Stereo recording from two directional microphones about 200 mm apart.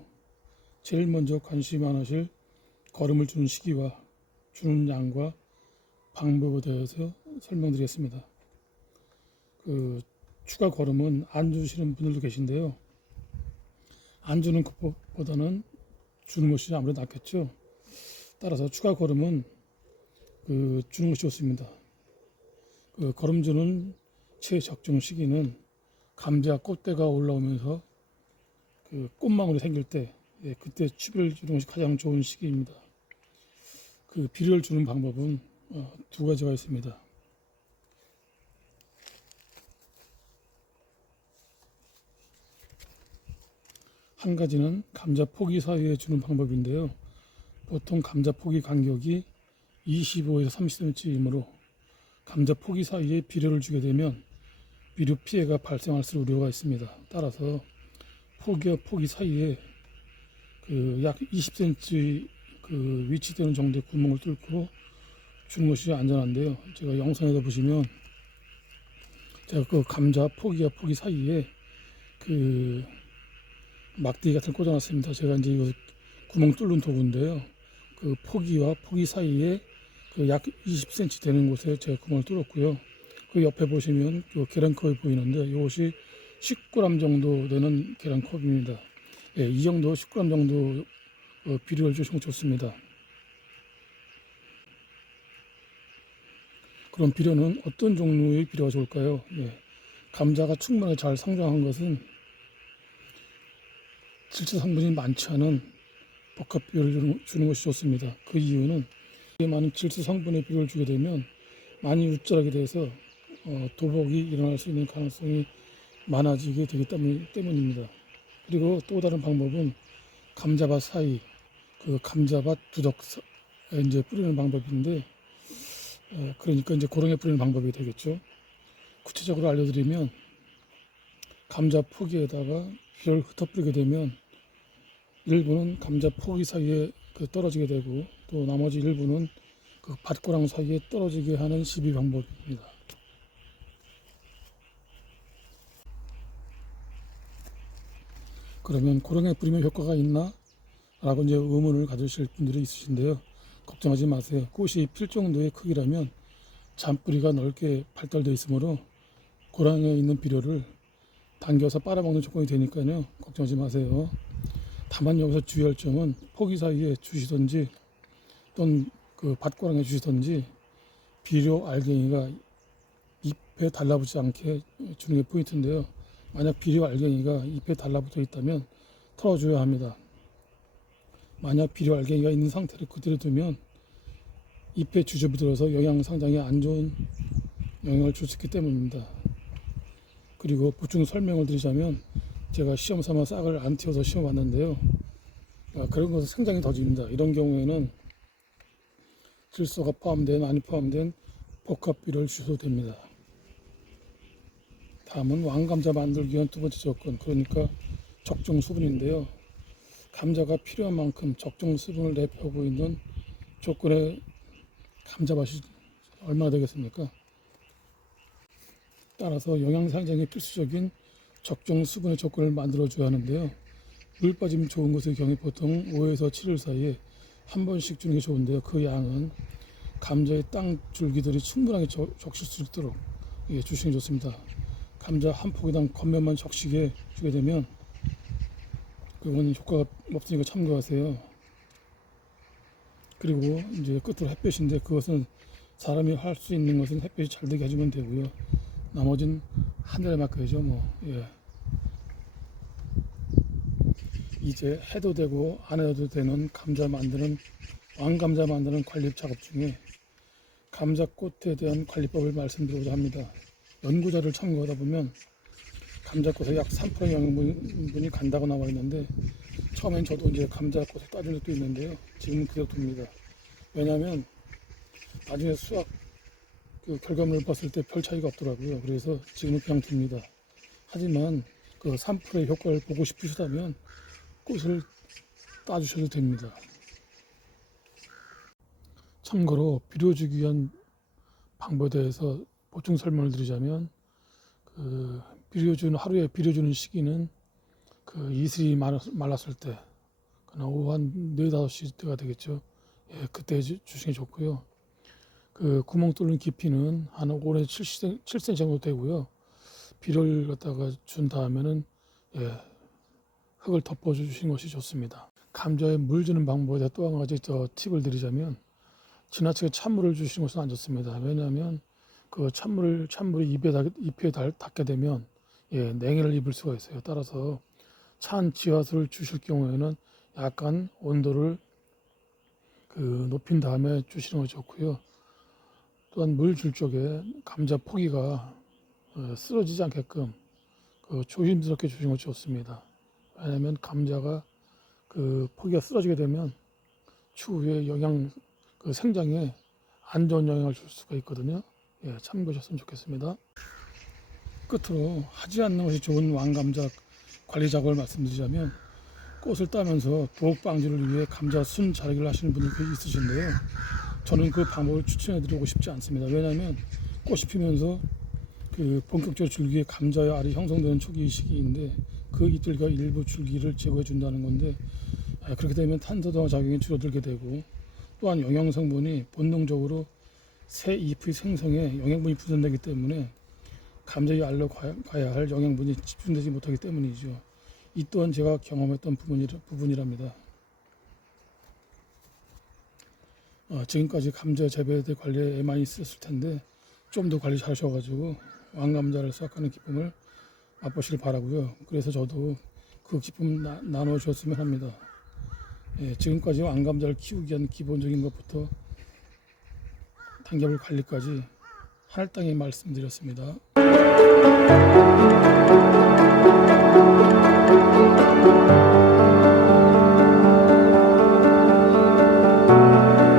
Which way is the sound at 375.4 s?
35° left (ahead or behind).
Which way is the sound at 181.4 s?
35° left (ahead or behind).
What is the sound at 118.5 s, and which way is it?
Speech, 35° left (ahead or behind).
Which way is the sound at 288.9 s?
Centre (ahead or behind).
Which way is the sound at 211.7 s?
35° left (ahead or behind).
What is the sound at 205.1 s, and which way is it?
Speech, 35° left (ahead or behind).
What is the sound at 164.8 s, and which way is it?
Speech, 35° left (ahead or behind).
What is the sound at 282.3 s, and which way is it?
Speech, 30° left (ahead or behind).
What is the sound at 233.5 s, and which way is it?
Speech, 35° left (ahead or behind).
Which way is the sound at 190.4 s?
35° left (ahead or behind).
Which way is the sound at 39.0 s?
40° left (ahead or behind).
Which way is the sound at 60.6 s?
40° left (ahead or behind).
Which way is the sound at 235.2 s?
35° left (ahead or behind).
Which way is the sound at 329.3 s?
5° left (ahead or behind).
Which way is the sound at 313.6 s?
Centre (ahead or behind).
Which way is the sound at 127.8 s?
35° left (ahead or behind).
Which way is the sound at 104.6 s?
25° left (ahead or behind).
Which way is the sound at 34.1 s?
35° left (ahead or behind).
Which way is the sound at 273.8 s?
30° left (ahead or behind).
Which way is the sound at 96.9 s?
30° left (ahead or behind).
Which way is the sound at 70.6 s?
30° left (ahead or behind).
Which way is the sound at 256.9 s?
25° left (ahead or behind).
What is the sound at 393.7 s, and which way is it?
Speech, 35° left (ahead or behind).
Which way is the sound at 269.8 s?
25° left (ahead or behind).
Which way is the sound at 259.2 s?
40° left (ahead or behind).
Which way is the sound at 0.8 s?
35° left (ahead or behind).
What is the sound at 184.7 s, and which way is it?
Speech, 35° left (ahead or behind).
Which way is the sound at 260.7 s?
35° left (ahead or behind).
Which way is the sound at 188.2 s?
35° left (ahead or behind).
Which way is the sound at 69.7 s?
25° left (ahead or behind).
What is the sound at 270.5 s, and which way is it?
Speech, 35° left (ahead or behind).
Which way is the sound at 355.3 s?
35° left (ahead or behind).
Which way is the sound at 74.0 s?
30° left (ahead or behind).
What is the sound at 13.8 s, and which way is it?
Speech, 35° left (ahead or behind).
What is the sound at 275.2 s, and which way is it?
Speech, 35° left (ahead or behind).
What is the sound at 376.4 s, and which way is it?
Speech, 35° left (ahead or behind).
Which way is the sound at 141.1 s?
30° left (ahead or behind).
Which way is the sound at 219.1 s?
35° left (ahead or behind).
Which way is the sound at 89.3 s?
30° left (ahead or behind).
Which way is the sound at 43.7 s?
35° left (ahead or behind).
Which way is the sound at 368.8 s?
35° left (ahead or behind).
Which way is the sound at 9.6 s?
40° left (ahead or behind).